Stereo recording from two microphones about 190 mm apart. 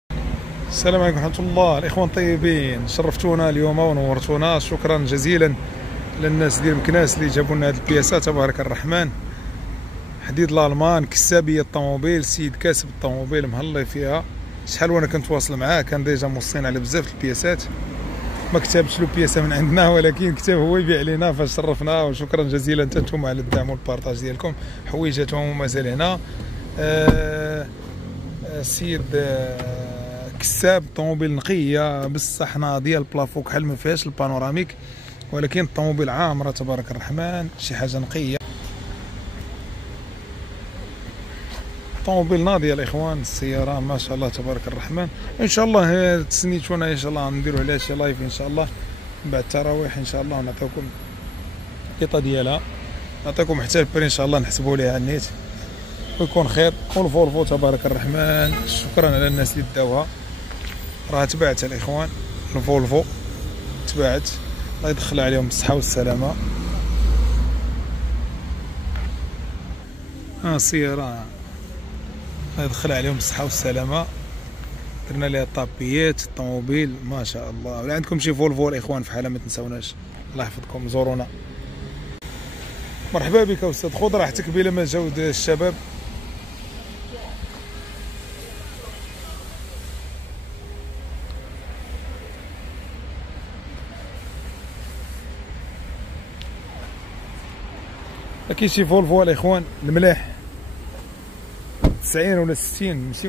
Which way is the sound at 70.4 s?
Centre (ahead or behind).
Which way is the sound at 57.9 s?
55° left (ahead or behind).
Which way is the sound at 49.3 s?
40° left (ahead or behind).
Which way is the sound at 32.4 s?
20° left (ahead or behind).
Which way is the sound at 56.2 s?
25° left (ahead or behind).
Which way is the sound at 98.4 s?
30° left (ahead or behind).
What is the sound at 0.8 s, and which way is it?
Speech, 5° right (ahead or behind).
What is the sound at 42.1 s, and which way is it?
Speech, centre (ahead or behind).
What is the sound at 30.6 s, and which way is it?
Speech, 5° right (ahead or behind).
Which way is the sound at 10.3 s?
5° right (ahead or behind).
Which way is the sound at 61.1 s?
5° right (ahead or behind).